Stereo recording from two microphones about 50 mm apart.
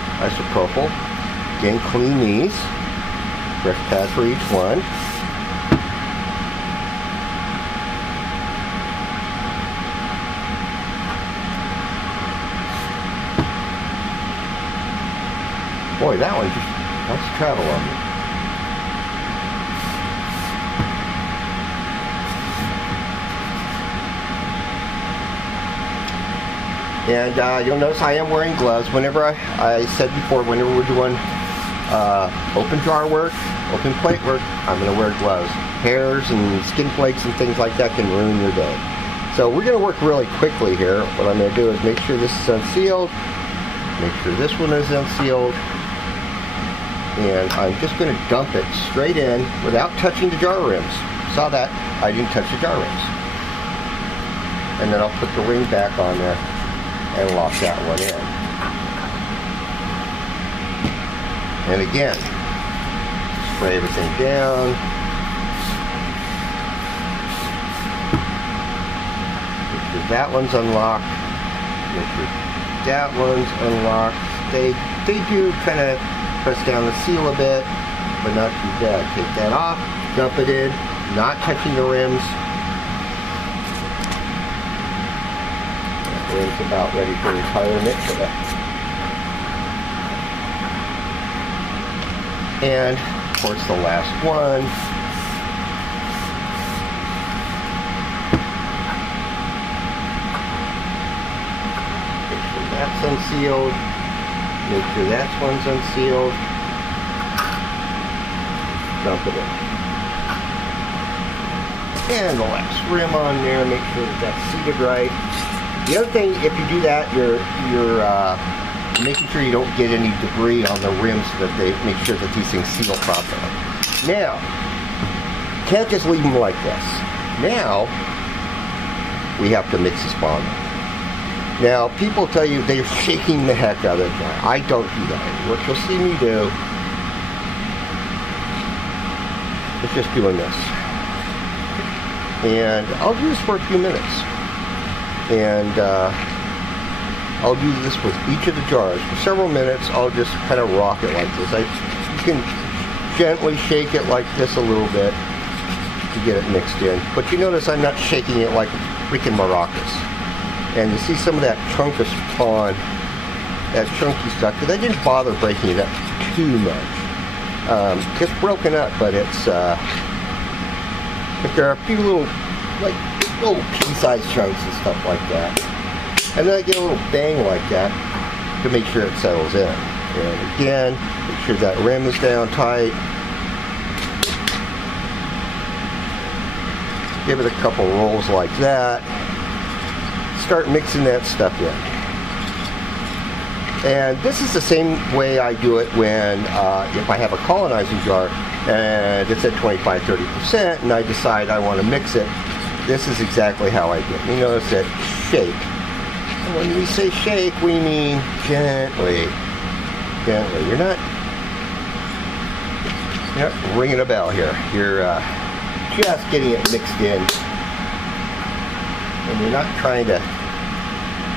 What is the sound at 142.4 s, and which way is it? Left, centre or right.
Speech, left.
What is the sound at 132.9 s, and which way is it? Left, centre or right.
Speech, left.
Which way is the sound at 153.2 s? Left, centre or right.
Left.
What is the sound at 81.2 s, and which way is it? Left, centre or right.
Speech, left.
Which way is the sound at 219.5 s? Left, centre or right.
Left.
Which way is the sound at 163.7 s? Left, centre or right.
Left.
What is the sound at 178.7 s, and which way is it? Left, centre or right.
Speech, left.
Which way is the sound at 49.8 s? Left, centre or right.
Left.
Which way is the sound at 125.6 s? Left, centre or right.
Left.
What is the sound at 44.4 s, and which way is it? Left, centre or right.
Speech, left.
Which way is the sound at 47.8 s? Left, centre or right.
Left.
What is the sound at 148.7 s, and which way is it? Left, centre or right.
Speech, left.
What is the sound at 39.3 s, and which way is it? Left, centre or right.
Speech, left.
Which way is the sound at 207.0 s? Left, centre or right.
Centre.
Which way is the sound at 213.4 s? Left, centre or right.
Left.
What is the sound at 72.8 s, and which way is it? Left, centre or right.
Speech, left.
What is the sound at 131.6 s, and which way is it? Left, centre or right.
Speech, left.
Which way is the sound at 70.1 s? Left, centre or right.
Left.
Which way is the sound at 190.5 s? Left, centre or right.
Left.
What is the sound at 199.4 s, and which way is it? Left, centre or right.
Speech, left.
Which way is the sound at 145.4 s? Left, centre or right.
Left.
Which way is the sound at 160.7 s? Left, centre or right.
Centre.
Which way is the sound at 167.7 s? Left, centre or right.
Left.